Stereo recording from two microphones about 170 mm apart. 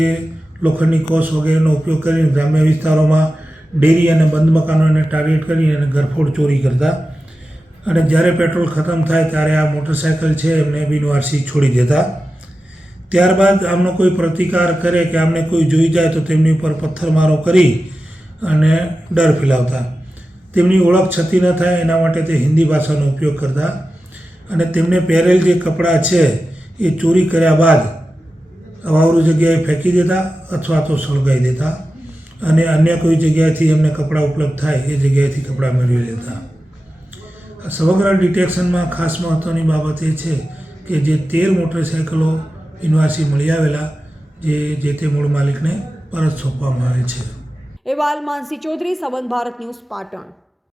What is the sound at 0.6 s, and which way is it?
A man's voice, 10° right (ahead or behind).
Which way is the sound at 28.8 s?
10° right (ahead or behind).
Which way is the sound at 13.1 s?
5° right (ahead or behind).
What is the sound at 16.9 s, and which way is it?
A man's voice, 5° right (ahead or behind).